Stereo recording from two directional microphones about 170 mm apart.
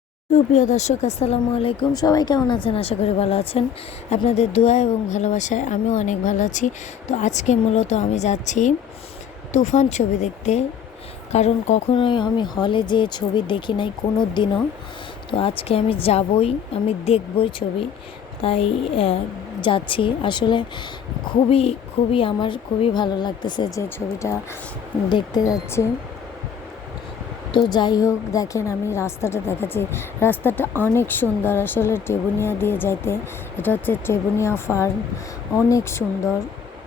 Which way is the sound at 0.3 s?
45° left (ahead or behind).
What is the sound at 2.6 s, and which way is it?
Speech, 35° left (ahead or behind).